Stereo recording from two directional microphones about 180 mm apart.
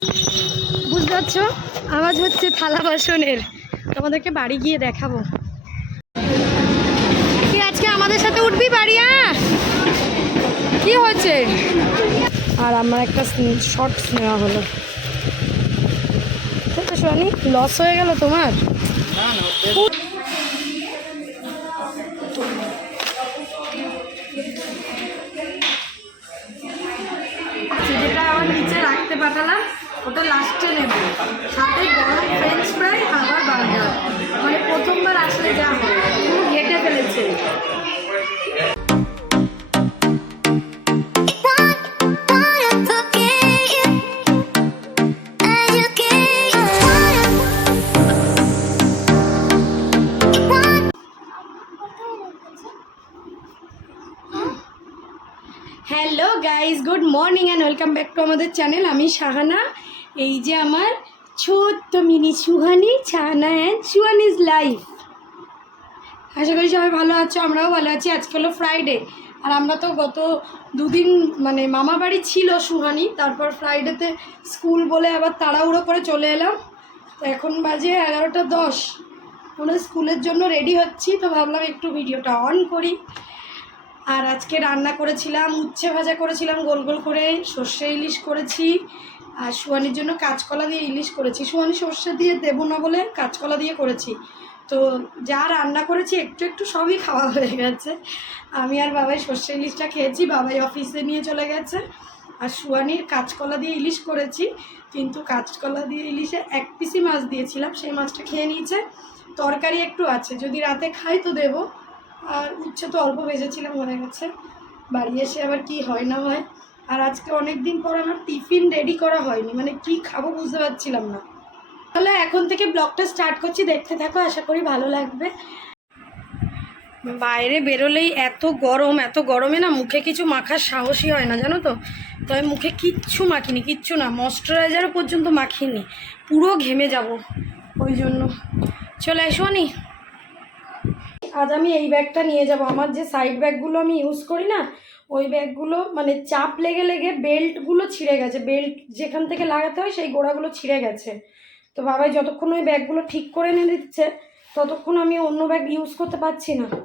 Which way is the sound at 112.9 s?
15° left (ahead or behind).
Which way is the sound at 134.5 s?
10° left (ahead or behind).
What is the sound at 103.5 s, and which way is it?
A woman's voice, 10° left (ahead or behind).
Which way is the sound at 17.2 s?
15° right (ahead or behind).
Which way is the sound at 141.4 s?
Centre (ahead or behind).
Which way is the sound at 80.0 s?
15° left (ahead or behind).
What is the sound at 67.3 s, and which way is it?
A woman's voice, 10° left (ahead or behind).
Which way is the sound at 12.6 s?
15° right (ahead or behind).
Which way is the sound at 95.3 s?
15° left (ahead or behind).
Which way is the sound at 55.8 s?
15° left (ahead or behind).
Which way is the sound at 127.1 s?
5° left (ahead or behind).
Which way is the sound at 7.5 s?
10° left (ahead or behind).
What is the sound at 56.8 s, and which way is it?
A woman's voice, 15° left (ahead or behind).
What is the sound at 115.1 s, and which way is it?
A woman's voice, 15° left (ahead or behind).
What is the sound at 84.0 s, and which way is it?
Speech, 10° left (ahead or behind).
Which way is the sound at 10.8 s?
10° right (ahead or behind).